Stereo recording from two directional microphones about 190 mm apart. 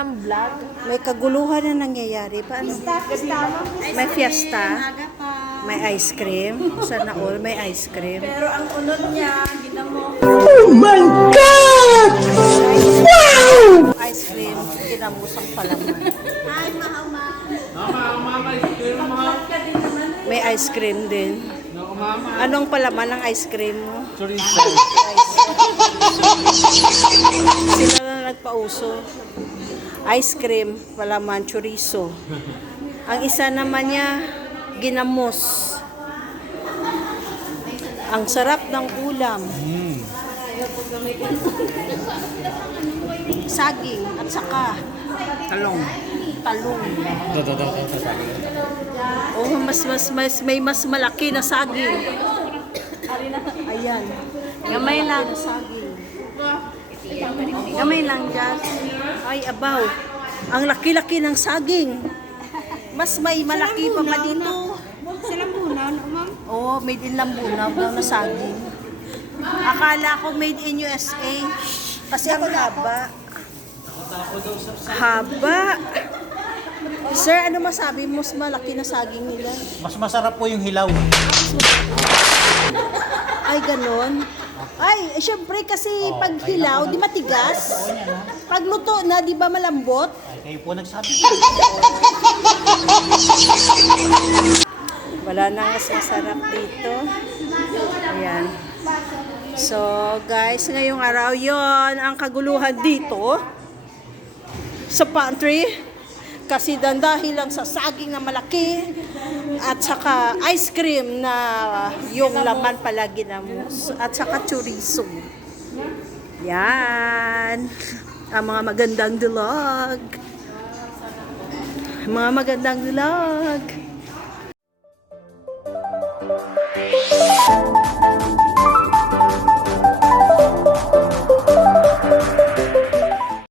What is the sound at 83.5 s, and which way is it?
A woman's voice, 20° left (ahead or behind).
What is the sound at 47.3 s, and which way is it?
Speech, 50° right (ahead or behind).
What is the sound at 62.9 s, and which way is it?
A woman's voice, 10° right (ahead or behind).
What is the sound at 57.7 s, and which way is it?
A woman's voice, 10° right (ahead or behind).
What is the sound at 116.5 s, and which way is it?
Speech, 10° right (ahead or behind).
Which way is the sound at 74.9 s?
10° right (ahead or behind).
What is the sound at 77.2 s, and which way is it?
A woman's voice, 10° left (ahead or behind).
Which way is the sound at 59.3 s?
Centre (ahead or behind).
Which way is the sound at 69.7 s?
15° right (ahead or behind).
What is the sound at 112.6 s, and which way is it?
Speech, 5° right (ahead or behind).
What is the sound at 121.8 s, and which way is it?
Speech, 10° left (ahead or behind).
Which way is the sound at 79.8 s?
Centre (ahead or behind).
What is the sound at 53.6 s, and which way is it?
A woman's voice, 20° left (ahead or behind).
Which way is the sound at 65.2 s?
30° right (ahead or behind).